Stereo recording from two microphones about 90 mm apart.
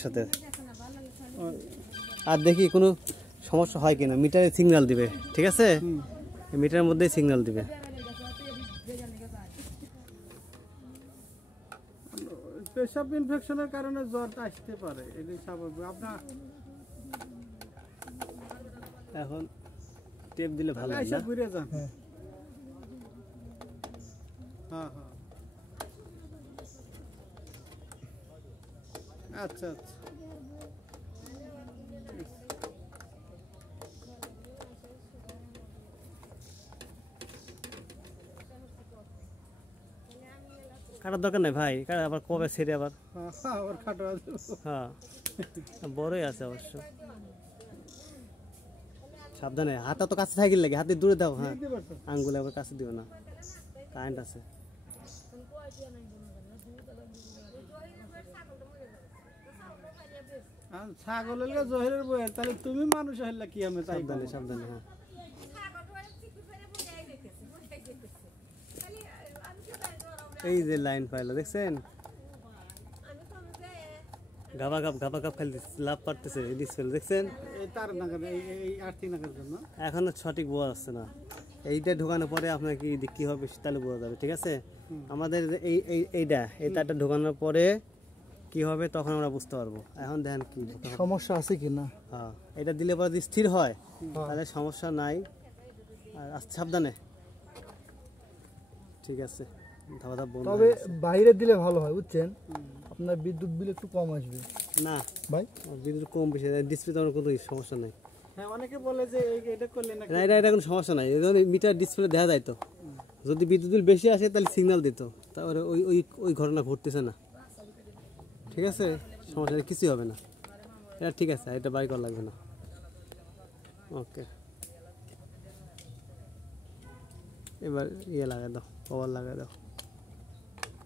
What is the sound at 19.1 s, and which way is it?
Speech, 40° left (ahead or behind).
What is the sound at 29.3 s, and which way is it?
Speech, centre (ahead or behind).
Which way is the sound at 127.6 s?
45° left (ahead or behind).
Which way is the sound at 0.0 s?
30° right (ahead or behind).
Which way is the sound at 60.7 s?
Centre (ahead or behind).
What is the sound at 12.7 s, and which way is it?
Speech, 15° left (ahead or behind).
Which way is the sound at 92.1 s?
60° left (ahead or behind).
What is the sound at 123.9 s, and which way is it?
Speech, 55° left (ahead or behind).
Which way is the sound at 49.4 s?
70° left (ahead or behind).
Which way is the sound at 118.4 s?
65° left (ahead or behind).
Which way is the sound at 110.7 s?
90° left.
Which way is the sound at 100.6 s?
15° left (ahead or behind).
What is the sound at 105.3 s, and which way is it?
Speech, 80° left.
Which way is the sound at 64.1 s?
40° left (ahead or behind).